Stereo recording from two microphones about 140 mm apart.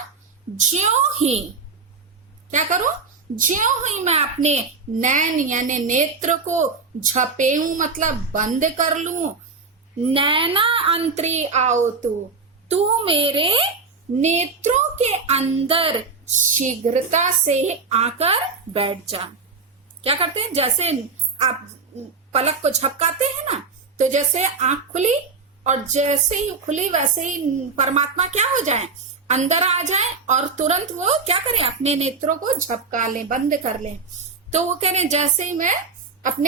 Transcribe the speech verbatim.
ज्यों ही, क्या करूं, ज्यों ही मैं अपने नैन यानी नेत्र को झपेऊं मतलब बंद कर लूं, नैना अंतरे आओ तू, तू मेरे नेत्रों के अंदर शीघ्रता से आकर बैठ जा। क्या करते हैं, जैसे आप पलक को झपकाते हैं ना, तो जैसे आंख खुली और जैसे ही खुली वैसे ही परमात्मा क्या हो जाए, अंदर आ जाए और तुरंत वो क्या करें, अपने नेत्रों को झपका लें, बंद कर लें। तो वो कह रहे जैसे ही मैं अपने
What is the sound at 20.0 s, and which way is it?
Speech, 45° right (ahead or behind).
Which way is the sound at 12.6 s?
45° right (ahead or behind).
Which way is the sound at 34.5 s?
55° right (ahead or behind).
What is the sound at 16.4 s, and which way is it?
A child's voice, 65° right (ahead or behind).